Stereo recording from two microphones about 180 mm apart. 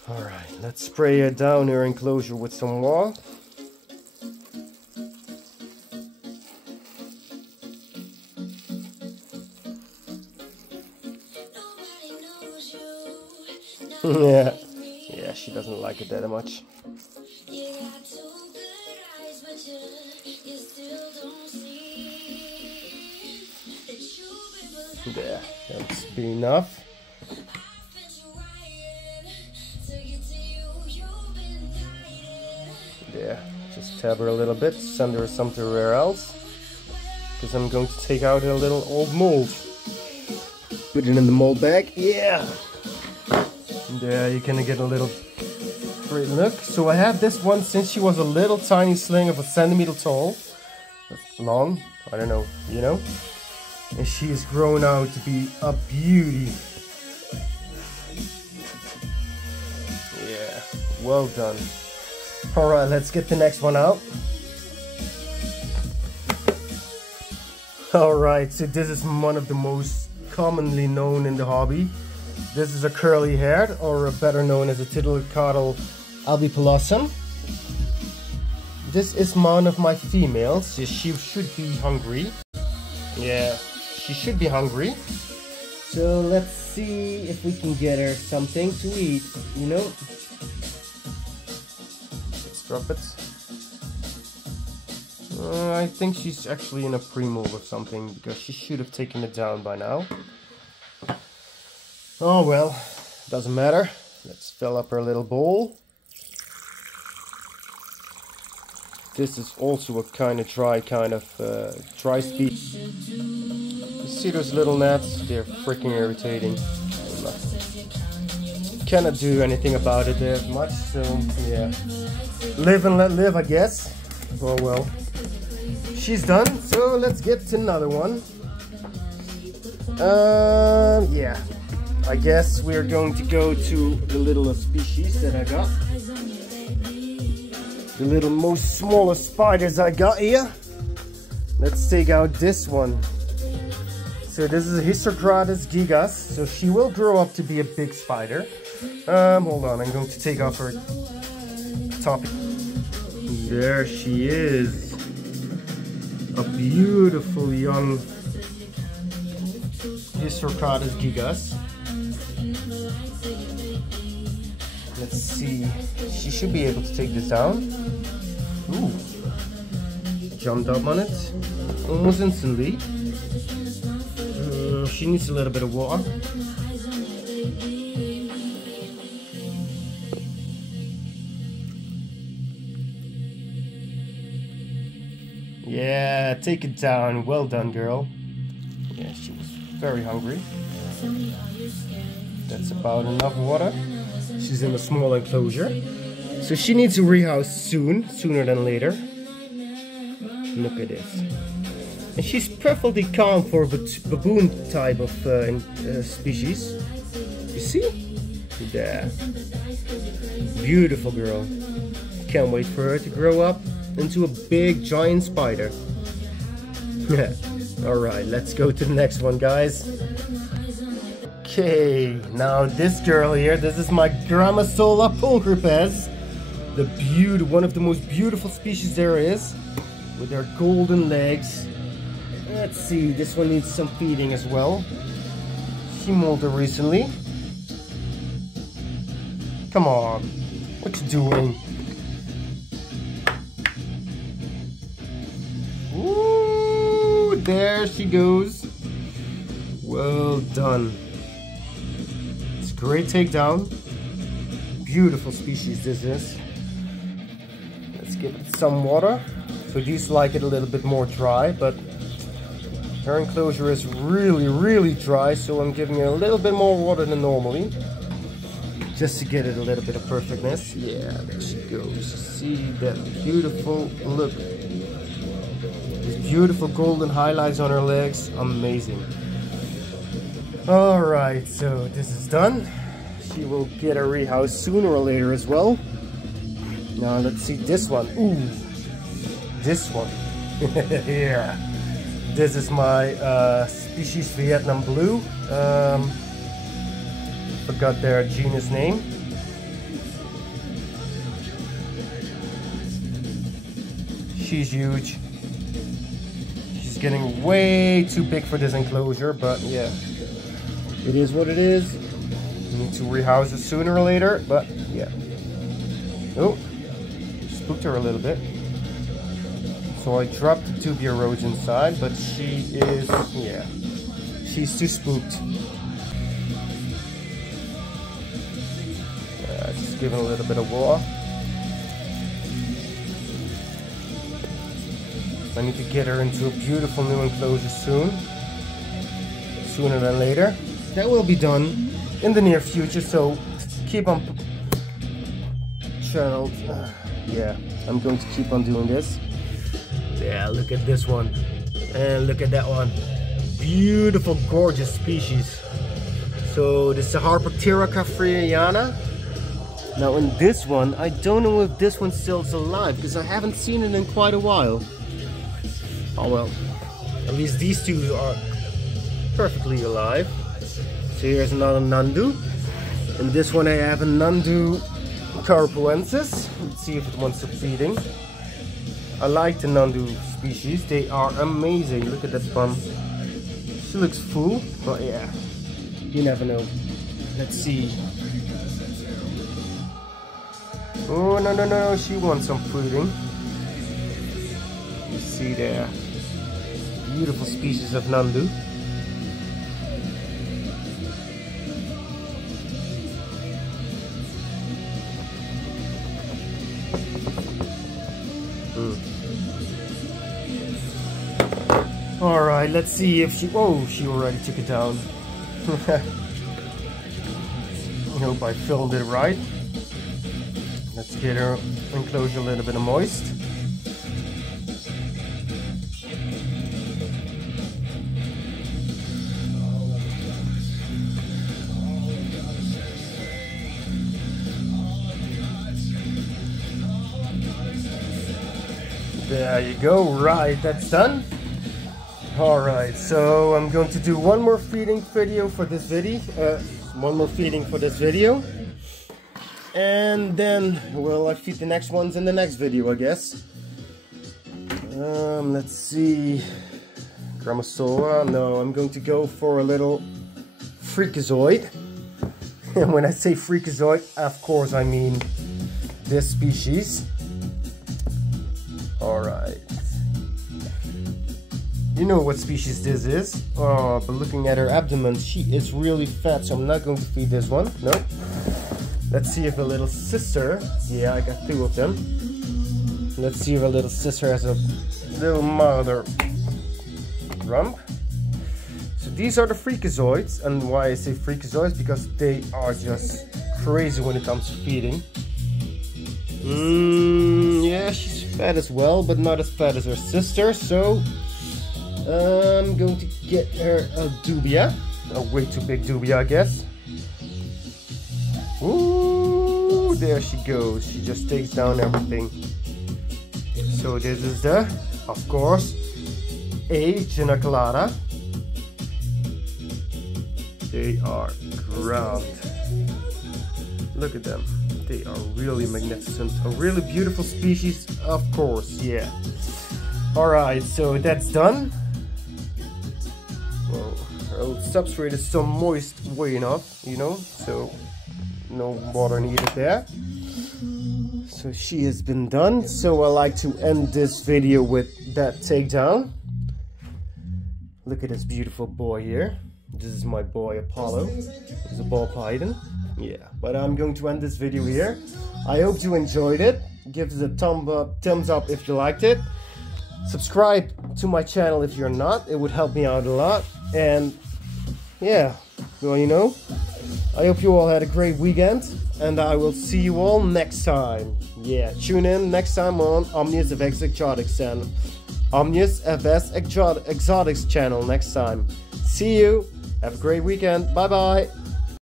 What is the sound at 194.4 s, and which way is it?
Speech, 20° left (ahead or behind).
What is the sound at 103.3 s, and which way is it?
Speech, centre (ahead or behind).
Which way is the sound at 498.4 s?
20° right (ahead or behind).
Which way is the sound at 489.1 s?
5° right (ahead or behind).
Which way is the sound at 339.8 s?
5° left (ahead or behind).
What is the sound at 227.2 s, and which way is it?
Speech, centre (ahead or behind).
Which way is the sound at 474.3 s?
20° right (ahead or behind).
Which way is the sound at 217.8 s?
5° left (ahead or behind).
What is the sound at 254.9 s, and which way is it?
Speech, 10° left (ahead or behind).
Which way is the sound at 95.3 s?
5° left (ahead or behind).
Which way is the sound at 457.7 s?
20° right (ahead or behind).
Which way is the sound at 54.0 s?
5° right (ahead or behind).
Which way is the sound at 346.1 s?
15° right (ahead or behind).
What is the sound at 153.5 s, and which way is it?
Music, centre (ahead or behind).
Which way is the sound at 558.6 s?
5° right (ahead or behind).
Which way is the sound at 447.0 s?
30° right (ahead or behind).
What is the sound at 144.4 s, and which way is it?
Speech, 15° right (ahead or behind).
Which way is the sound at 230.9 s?
30° left (ahead or behind).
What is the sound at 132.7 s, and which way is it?
Speech, 10° right (ahead or behind).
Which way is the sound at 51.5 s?
10° right (ahead or behind).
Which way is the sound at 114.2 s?
Centre (ahead or behind).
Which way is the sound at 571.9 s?
Centre (ahead or behind).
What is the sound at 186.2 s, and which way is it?
Speech, 5° left (ahead or behind).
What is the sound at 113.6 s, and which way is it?
Music, 25° left (ahead or behind).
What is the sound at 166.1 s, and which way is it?
Speech, 5° left (ahead or behind).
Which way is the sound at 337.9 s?
Centre (ahead or behind).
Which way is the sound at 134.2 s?
10° left (ahead or behind).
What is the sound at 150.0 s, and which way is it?
Speech, 10° right (ahead or behind).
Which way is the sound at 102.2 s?
20° left (ahead or behind).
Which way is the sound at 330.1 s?
10° left (ahead or behind).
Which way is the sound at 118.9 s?
Centre (ahead or behind).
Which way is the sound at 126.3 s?
15° right (ahead or behind).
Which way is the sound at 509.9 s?
5° left (ahead or behind).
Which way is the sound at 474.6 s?
35° right (ahead or behind).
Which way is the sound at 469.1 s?
10° right (ahead or behind).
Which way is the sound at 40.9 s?
20° left (ahead or behind).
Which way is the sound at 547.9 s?
15° right (ahead or behind).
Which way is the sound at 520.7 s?
Centre (ahead or behind).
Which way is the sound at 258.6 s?
10° left (ahead or behind).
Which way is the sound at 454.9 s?
25° right (ahead or behind).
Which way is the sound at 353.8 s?
Centre (ahead or behind).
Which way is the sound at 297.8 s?
5° right (ahead or behind).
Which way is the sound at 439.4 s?
Centre (ahead or behind).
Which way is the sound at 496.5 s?
10° right (ahead or behind).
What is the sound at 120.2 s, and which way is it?
Speech, 25° left (ahead or behind).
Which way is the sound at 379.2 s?
5° right (ahead or behind).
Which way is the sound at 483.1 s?
30° right (ahead or behind).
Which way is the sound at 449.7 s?
25° right (ahead or behind).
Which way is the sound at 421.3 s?
Centre (ahead or behind).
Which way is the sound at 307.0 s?
5° left (ahead or behind).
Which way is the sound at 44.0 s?
Centre (ahead or behind).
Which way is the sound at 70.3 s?
5° right (ahead or behind).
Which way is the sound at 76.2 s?
25° left (ahead or behind).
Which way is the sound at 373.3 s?
10° right (ahead or behind).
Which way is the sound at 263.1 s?
10° left (ahead or behind).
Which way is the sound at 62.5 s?
10° right (ahead or behind).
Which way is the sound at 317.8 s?
5° left (ahead or behind).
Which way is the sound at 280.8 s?
5° right (ahead or behind).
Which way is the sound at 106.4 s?
15° right (ahead or behind).